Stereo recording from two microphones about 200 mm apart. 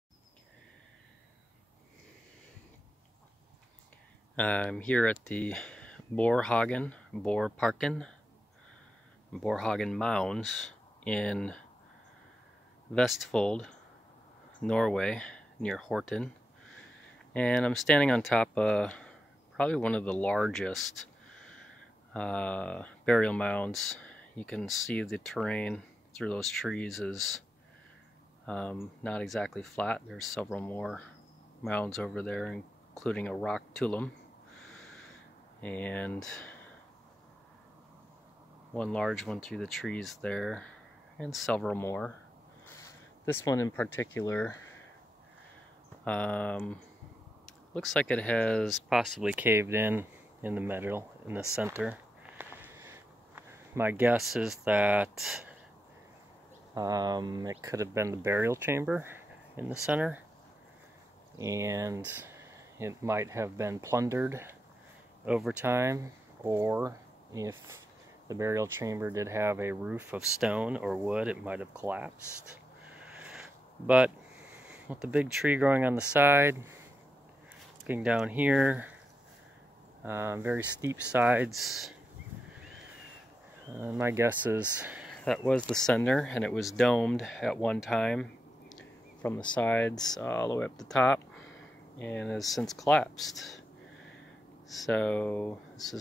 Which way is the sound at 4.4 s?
5° left (ahead or behind).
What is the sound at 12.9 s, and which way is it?
Speech, centre (ahead or behind).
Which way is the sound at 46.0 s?
5° left (ahead or behind).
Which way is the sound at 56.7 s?
20° right (ahead or behind).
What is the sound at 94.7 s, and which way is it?
Speech, centre (ahead or behind).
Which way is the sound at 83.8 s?
10° right (ahead or behind).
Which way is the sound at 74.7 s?
5° right (ahead or behind).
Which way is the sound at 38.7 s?
5° left (ahead or behind).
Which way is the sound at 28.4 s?
5° left (ahead or behind).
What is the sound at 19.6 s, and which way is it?
Speech, 5° left (ahead or behind).